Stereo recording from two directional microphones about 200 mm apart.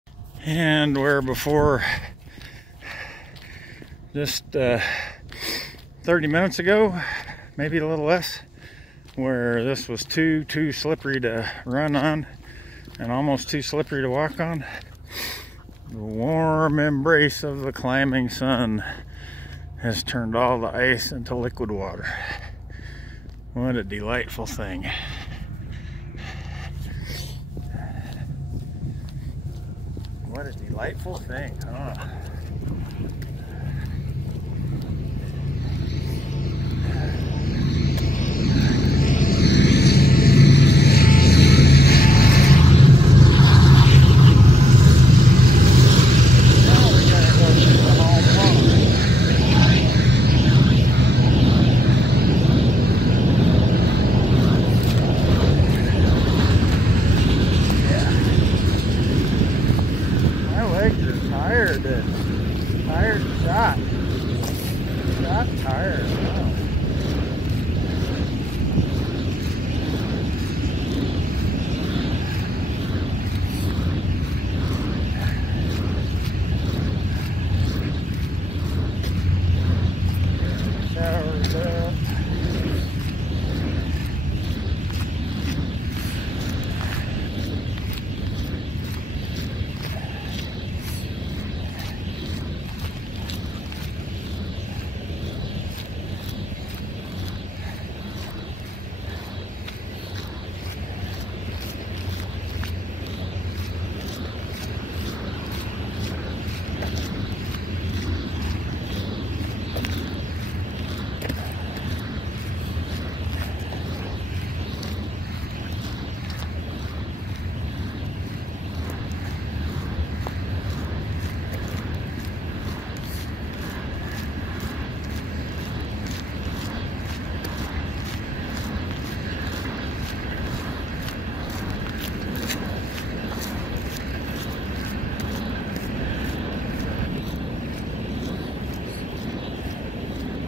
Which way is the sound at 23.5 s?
10° left (ahead or behind).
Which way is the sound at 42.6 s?
25° left (ahead or behind).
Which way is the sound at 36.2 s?
40° left (ahead or behind).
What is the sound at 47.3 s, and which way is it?
Vehicle, 35° right (ahead or behind).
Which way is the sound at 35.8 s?
55° left (ahead or behind).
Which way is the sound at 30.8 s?
5° right (ahead or behind).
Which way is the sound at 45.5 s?
40° right (ahead or behind).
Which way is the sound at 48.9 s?
55° right (ahead or behind).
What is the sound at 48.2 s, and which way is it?
Vehicle, 50° right (ahead or behind).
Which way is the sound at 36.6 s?
55° left (ahead or behind).